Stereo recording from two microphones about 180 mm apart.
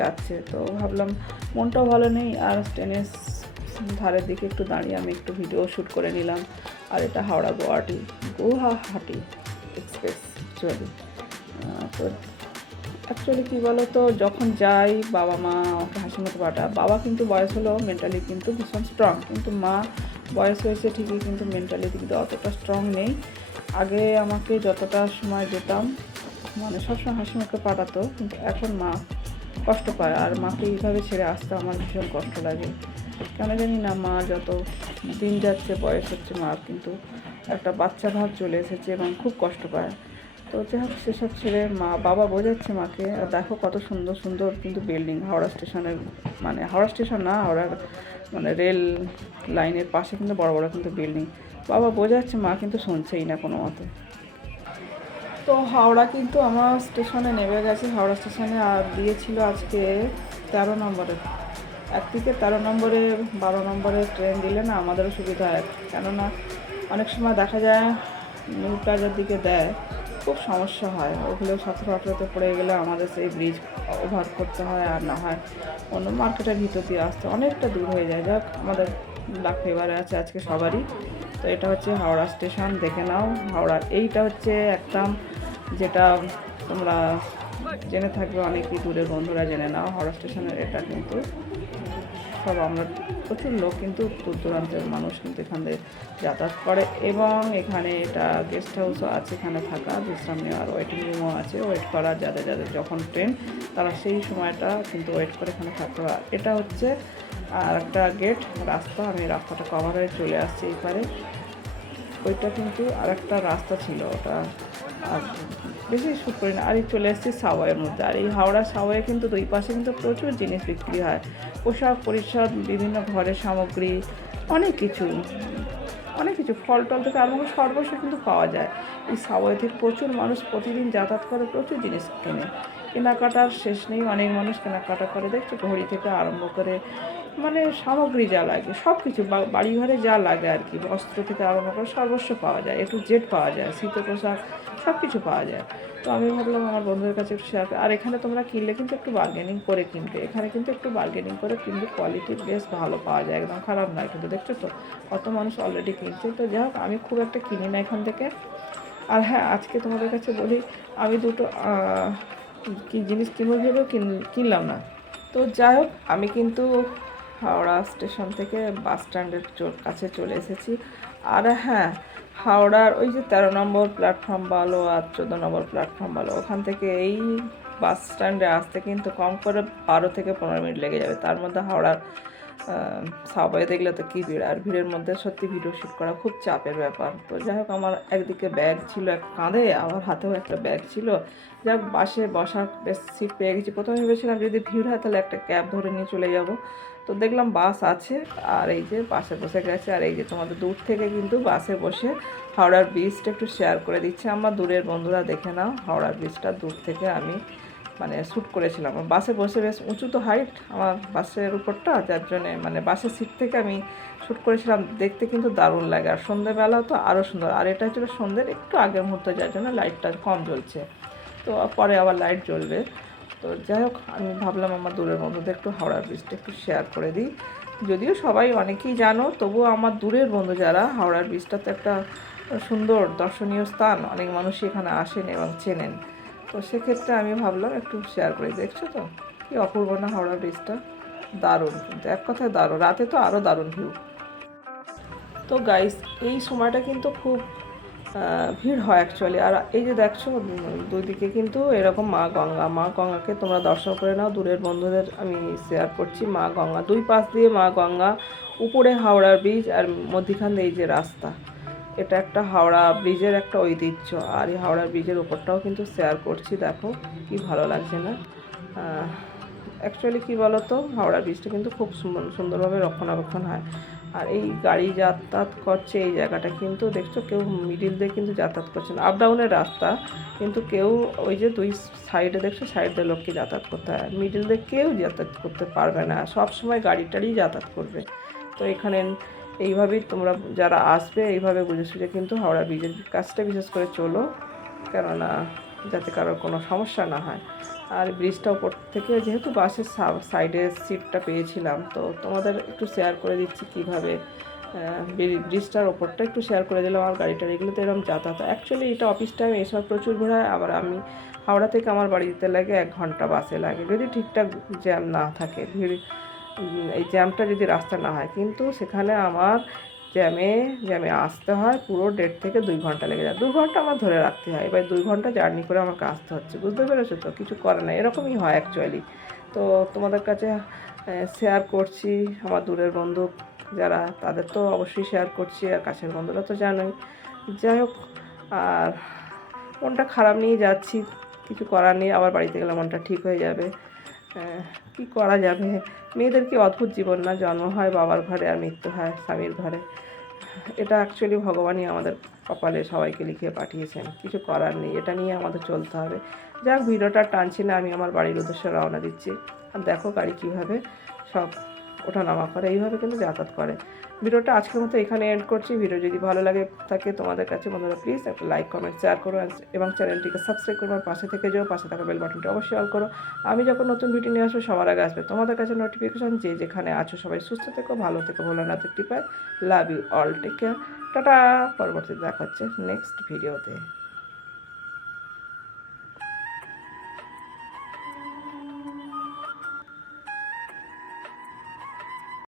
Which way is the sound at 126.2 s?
20° left (ahead or behind).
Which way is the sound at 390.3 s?
15° right (ahead or behind).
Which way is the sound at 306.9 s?
20° left (ahead or behind).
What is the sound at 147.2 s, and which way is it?
Speech, 20° left (ahead or behind).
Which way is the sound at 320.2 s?
90° left.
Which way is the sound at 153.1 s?
20° left (ahead or behind).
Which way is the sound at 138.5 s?
15° left (ahead or behind).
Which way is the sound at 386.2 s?
15° right (ahead or behind).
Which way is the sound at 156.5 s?
20° left (ahead or behind).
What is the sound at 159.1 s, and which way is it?
Speech, 20° left (ahead or behind).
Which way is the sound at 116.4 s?
20° left (ahead or behind).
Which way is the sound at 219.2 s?
90° left.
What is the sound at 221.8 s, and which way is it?
Speech, 15° left (ahead or behind).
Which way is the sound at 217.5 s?
90° left.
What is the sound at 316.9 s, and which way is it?
Speech, 90° left.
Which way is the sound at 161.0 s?
20° left (ahead or behind).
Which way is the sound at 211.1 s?
90° left.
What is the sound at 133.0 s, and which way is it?
Speech, 20° left (ahead or behind).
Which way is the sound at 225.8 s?
55° left (ahead or behind).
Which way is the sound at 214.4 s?
90° left.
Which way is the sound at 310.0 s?
90° left.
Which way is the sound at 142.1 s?
20° left (ahead or behind).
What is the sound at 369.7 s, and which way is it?
Speech, 90° left.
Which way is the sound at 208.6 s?
90° left.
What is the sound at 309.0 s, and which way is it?
Speech, 20° left (ahead or behind).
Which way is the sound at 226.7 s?
80° left.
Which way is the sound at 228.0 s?
90° left.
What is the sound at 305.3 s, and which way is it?
Speech, 20° right (ahead or behind).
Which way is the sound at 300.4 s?
90° left.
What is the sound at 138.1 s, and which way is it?
Speech, 20° left (ahead or behind).